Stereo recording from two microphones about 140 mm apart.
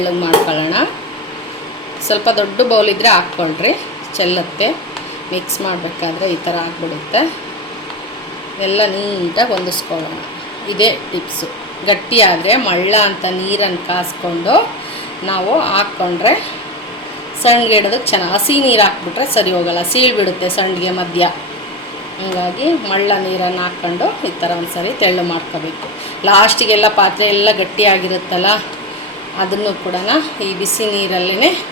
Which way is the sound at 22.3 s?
45° left (ahead or behind).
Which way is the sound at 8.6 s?
45° left (ahead or behind).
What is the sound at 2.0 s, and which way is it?
A woman's voice, 50° left (ahead or behind).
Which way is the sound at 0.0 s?
45° left (ahead or behind).